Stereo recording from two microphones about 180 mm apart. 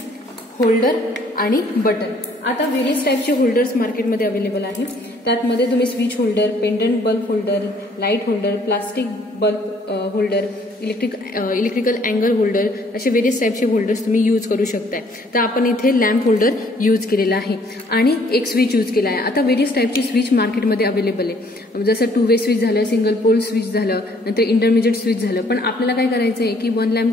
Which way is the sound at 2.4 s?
70° left (ahead or behind).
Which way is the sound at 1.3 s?
55° left (ahead or behind).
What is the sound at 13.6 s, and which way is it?
A woman's voice, 45° left (ahead or behind).